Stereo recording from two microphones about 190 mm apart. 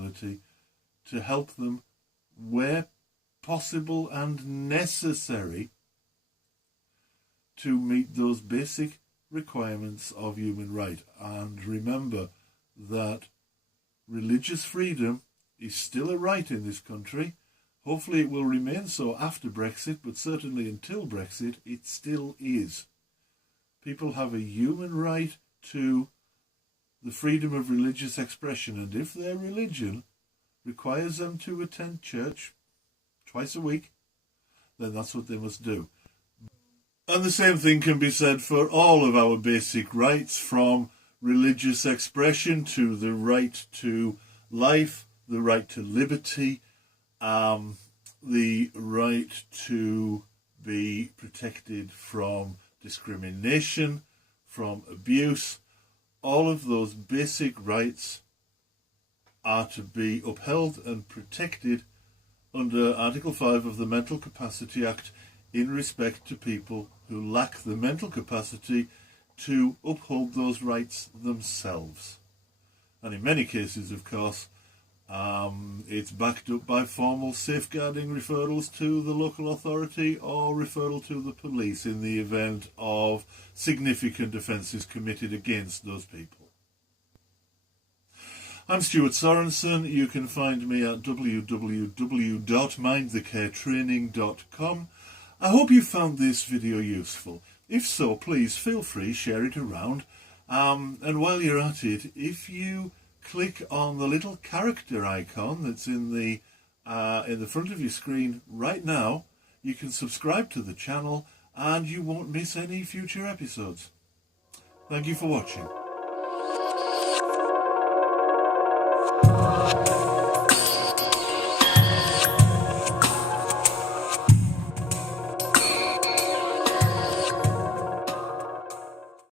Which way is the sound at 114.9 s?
55° right (ahead or behind).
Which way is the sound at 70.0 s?
55° right (ahead or behind).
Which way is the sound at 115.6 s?
Centre (ahead or behind).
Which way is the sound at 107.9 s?
55° right (ahead or behind).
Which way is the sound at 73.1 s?
55° right (ahead or behind).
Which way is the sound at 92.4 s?
55° right (ahead or behind).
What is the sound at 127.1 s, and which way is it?
Music, centre (ahead or behind).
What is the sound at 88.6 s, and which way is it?
Speech, 55° right (ahead or behind).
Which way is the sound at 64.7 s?
55° right (ahead or behind).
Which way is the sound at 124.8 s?
Centre (ahead or behind).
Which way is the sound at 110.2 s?
55° right (ahead or behind).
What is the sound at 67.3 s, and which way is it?
Speech, 55° right (ahead or behind).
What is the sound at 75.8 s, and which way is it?
Speech, 55° right (ahead or behind).